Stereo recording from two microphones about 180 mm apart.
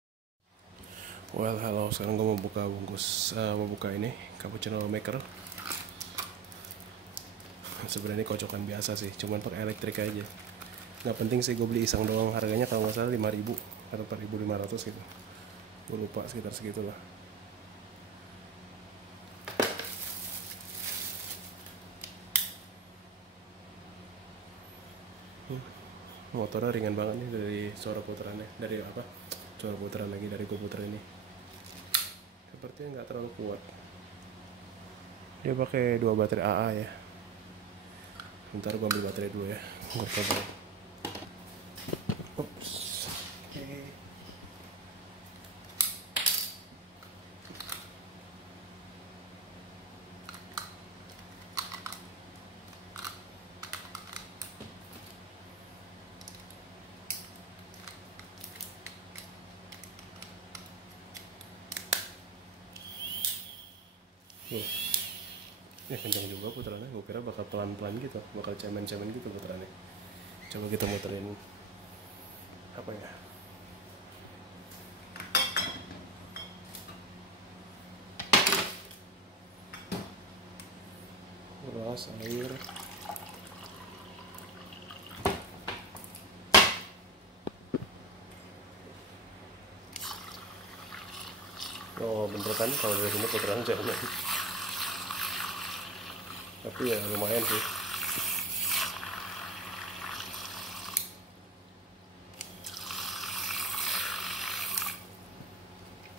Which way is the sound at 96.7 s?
Centre (ahead or behind).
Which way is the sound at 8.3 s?
70° right (ahead or behind).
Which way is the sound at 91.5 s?
Centre (ahead or behind).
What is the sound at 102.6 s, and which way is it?
Water, centre (ahead or behind).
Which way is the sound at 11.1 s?
65° right (ahead or behind).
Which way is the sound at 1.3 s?
50° right (ahead or behind).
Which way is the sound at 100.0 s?
Centre (ahead or behind).